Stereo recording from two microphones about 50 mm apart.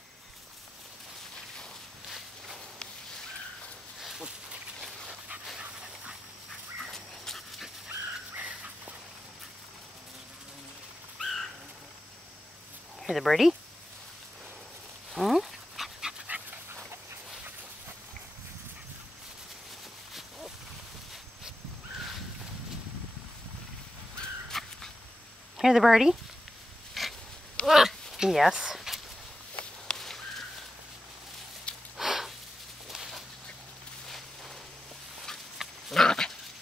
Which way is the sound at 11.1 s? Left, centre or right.
Centre.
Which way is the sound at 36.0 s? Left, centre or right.
Centre.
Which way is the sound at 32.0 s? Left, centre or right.
Centre.